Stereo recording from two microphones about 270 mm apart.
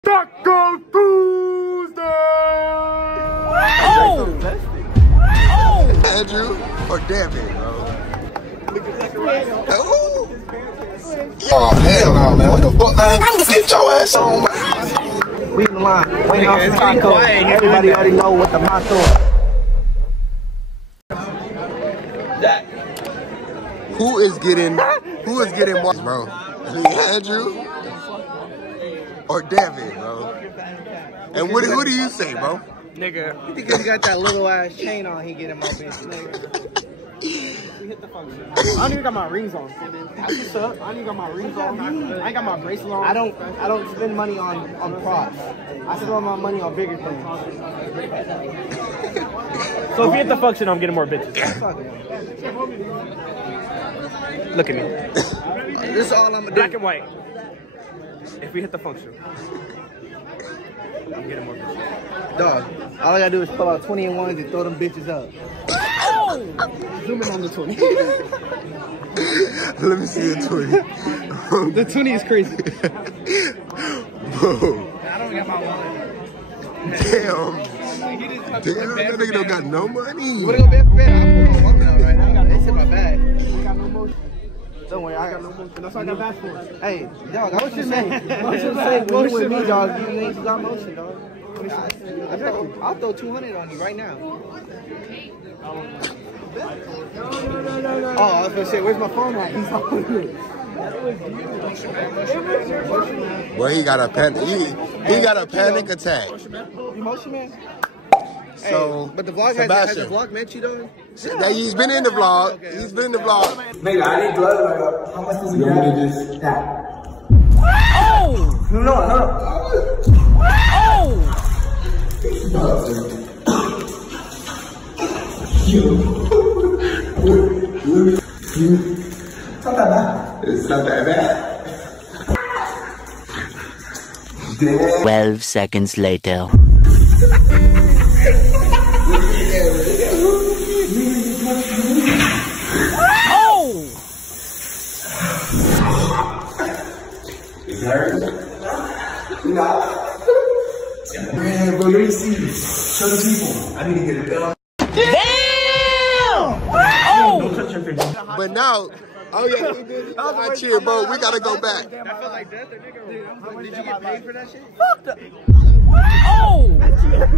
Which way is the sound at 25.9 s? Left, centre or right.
Centre.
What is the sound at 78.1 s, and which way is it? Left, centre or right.
Speech, left.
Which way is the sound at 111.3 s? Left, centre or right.
Centre.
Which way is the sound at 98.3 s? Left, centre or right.
Left.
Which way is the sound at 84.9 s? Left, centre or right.
Left.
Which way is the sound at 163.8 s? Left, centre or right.
Left.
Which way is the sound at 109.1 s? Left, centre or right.
Left.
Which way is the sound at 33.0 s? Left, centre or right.
Left.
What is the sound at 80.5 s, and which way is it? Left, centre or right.
Speech, left.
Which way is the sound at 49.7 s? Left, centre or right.
Left.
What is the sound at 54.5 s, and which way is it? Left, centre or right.
A man's voice, left.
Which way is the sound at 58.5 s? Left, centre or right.
Left.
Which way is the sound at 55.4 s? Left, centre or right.
Left.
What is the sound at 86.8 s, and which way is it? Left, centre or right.
Speech, left.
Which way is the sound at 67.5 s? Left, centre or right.
Right.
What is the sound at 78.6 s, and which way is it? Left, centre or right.
A man's voice, centre.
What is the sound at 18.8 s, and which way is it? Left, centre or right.
Speech, centre.